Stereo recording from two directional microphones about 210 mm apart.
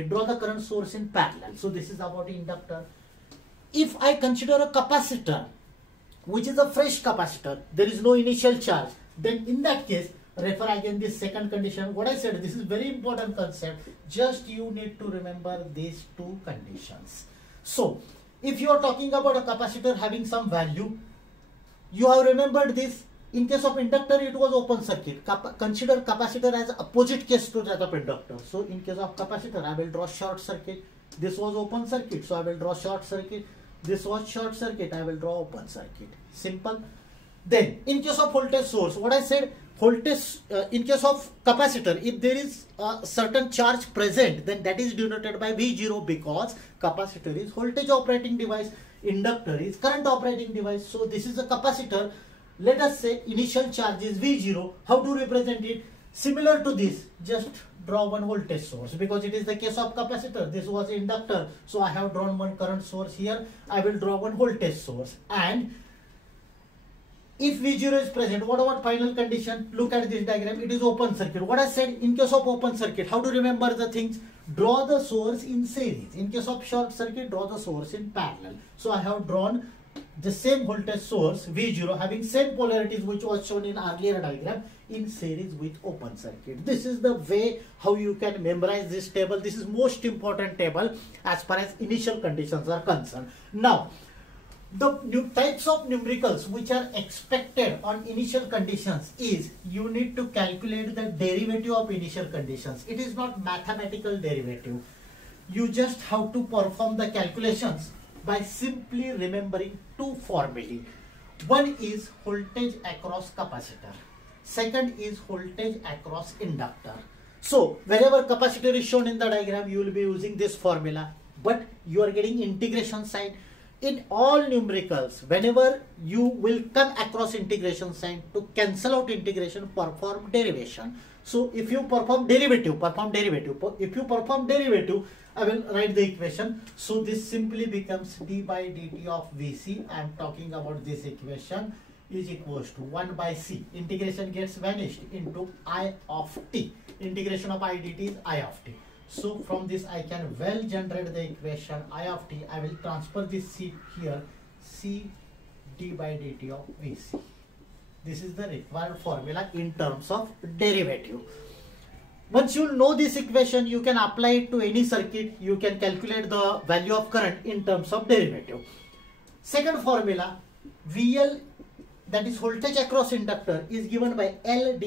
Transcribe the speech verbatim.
draw the current source in parallel. So this is about inductor. If I consider a capacitor, which is a fresh capacitor, there is no initial charge, then in that case, refer again this second condition. What I said, this is very important concept. Just you need to remember these two conditions. So if you are talking about a capacitor having some value, you have remembered this. In case of inductor, it was open circuit. Cap consider capacitor as opposite case to that of inductor. So in case of capacitor, I will draw short circuit. This was open circuit, so I will draw short circuit. This was short circuit, I will draw open circuit. Simple. Then in case of voltage source, what I said, voltage uh, in case of capacitor, if there is a certain charge present, then that is denoted by V zero, because capacitor is voltage operating device, inductor is current operating device. So this is a capacitor. Let us say initial charge is V zero. How to represent it? Similar to this, just draw one voltage source, because it is the case of capacitor. This was inductor, so I have drawn one current source here. I will draw one voltage source. And if V zero is present, what about final condition? Look at this diagram. It is open circuit. What I said, in case of open circuit, how to remember the things? Draw the source in series. In case of short circuit, draw the source in parallel. So I have drawn the same voltage source V zero having same polarities which was shown in earlier diagram in series with open circuit. This is the way how you can memorize this table. This is most important table as far as initial conditions are concerned. Now, the new types of numericals which are expected on initial conditions is you need to calculate the derivative of initial conditions. It is not mathematical derivative. You just have to perform the calculations by simply remembering two formulae. One is voltage across capacitor. Second is voltage across inductor. So wherever capacitor is shown in the diagram, you will be using this formula. But you are getting integration sign. In all numericals, whenever you will come across integration sign, to cancel out integration, perform derivation. So if you perform derivative, perform derivative. If you perform derivative, I will write the equation. So this simply becomes d by dt of Vc. I am talking about this equation is equals to one by c. Integration gets vanished into I of t. Integration of I dt is I of t. So from this I can well generate the equation I of t. I will transfer this c here, c d by dt of Vc. This is the required formula in terms of derivative. Once you know this equation, you can apply it to any circuit. You can calculate the value of current in terms of derivative. Second formula, V L, that is voltage across inductor, is given by L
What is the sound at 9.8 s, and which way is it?
A woman's voice, 10° left (ahead or behind).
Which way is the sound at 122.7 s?
5° left (ahead or behind).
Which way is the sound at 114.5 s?
5° left (ahead or behind).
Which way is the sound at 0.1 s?
10° left (ahead or behind).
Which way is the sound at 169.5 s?
Centre (ahead or behind).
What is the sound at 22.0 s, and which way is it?
Speech, 20° left (ahead or behind).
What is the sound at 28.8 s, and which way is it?
Speech, 20° left (ahead or behind).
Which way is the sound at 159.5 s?
10° left (ahead or behind).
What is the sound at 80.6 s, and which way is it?
A man's voice, 10° left (ahead or behind).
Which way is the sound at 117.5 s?
10° left (ahead or behind).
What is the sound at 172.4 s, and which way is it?
Speech, 5° left (ahead or behind).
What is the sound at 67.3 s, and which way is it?
A man's voice, 10° left (ahead or behind).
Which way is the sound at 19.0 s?
20° left (ahead or behind).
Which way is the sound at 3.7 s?
25° left (ahead or behind).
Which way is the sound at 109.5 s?
5° right (ahead or behind).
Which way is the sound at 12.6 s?
15° left (ahead or behind).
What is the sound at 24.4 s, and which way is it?
Speech, 20° left (ahead or behind).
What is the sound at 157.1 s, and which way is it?
Speech, 10° right (ahead or behind).